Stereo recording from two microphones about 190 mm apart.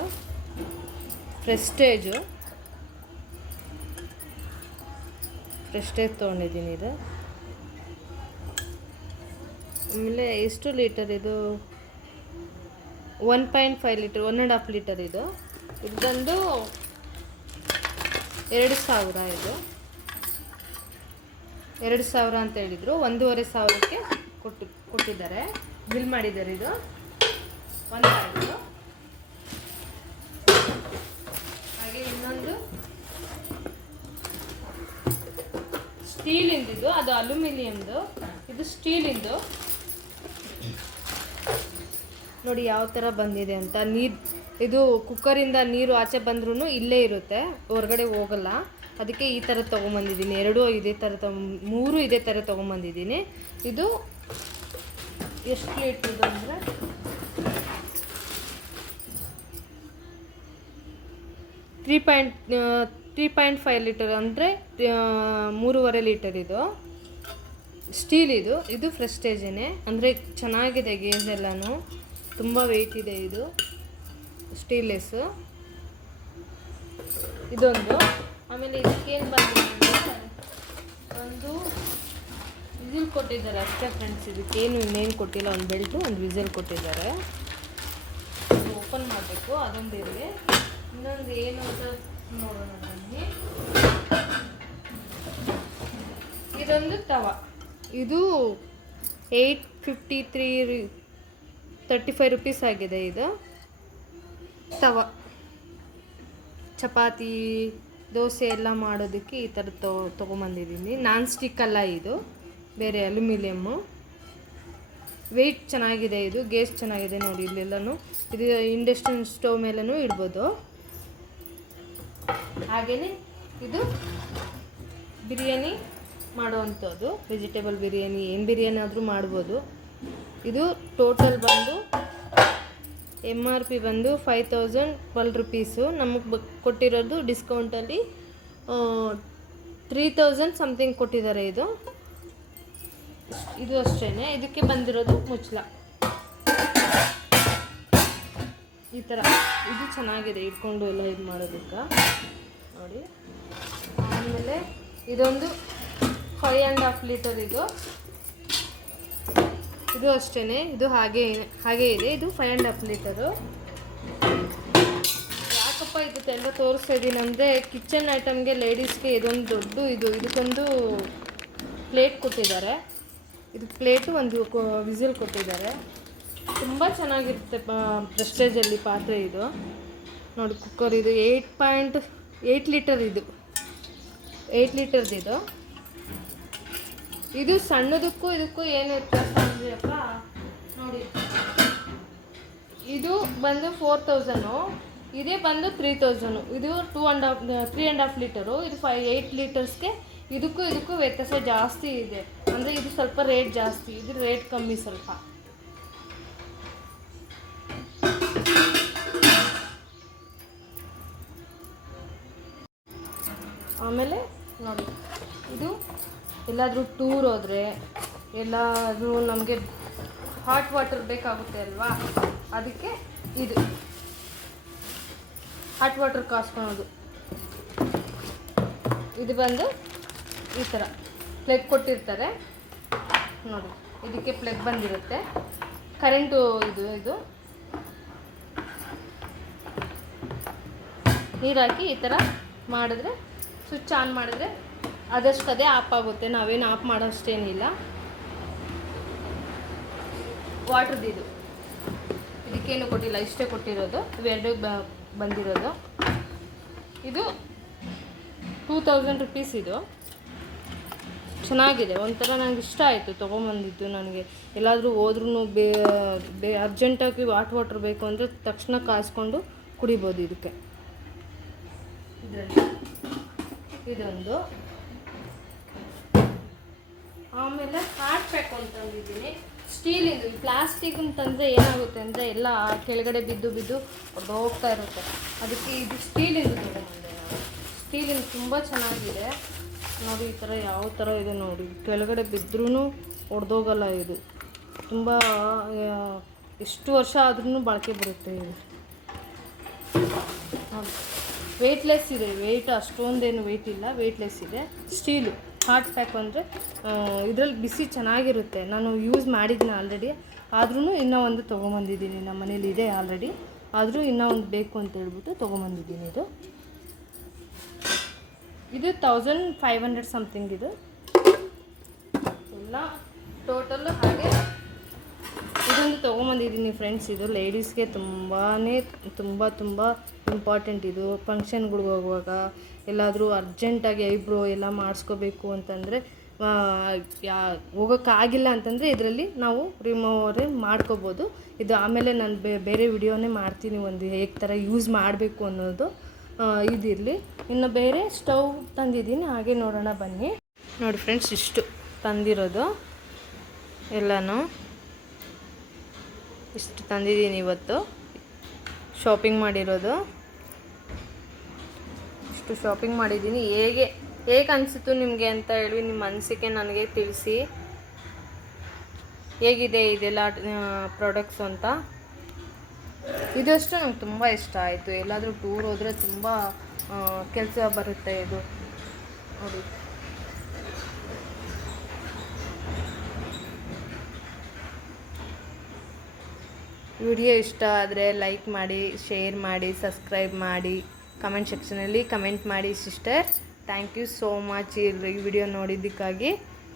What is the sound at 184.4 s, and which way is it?
A woman's voice, 40° right (ahead or behind).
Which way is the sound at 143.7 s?
30° right (ahead or behind).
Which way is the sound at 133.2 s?
40° right (ahead or behind).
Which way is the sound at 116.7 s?
45° right (ahead or behind).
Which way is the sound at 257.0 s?
10° right (ahead or behind).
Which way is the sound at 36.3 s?
40° right (ahead or behind).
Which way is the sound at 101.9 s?
45° right (ahead or behind).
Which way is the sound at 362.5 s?
15° right (ahead or behind).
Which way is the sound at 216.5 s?
20° right (ahead or behind).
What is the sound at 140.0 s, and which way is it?
A woman's voice, 30° right (ahead or behind).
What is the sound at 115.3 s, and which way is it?
A woman's voice, 45° right (ahead or behind).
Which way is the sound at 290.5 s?
30° right (ahead or behind).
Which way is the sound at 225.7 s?
20° right (ahead or behind).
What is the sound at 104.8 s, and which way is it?
A woman's voice, 45° right (ahead or behind).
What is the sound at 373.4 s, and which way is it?
Speech, 20° right (ahead or behind).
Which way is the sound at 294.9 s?
35° right (ahead or behind).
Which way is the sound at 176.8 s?
30° right (ahead or behind).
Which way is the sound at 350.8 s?
5° right (ahead or behind).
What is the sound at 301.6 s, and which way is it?
A woman's voice, 25° right (ahead or behind).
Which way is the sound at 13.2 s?
45° right (ahead or behind).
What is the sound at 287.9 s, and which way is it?
A woman's voice, 25° right (ahead or behind).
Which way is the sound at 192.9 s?
25° right (ahead or behind).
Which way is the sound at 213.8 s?
35° right (ahead or behind).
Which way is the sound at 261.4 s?
30° right (ahead or behind).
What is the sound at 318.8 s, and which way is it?
A woman's voice, 30° right (ahead or behind).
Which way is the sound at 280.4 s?
25° right (ahead or behind).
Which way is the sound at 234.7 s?
15° right (ahead or behind).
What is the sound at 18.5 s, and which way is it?
Speech, 40° right (ahead or behind).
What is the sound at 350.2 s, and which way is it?
Speech, 30° right (ahead or behind).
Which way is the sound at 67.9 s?
45° right (ahead or behind).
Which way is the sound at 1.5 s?
45° right (ahead or behind).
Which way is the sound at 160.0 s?
35° right (ahead or behind).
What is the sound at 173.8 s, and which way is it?
A woman's voice, 40° right (ahead or behind).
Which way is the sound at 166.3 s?
40° right (ahead or behind).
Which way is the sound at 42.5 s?
45° right (ahead or behind).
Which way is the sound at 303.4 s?
35° right (ahead or behind).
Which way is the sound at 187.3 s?
40° right (ahead or behind).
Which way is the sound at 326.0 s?
35° right (ahead or behind).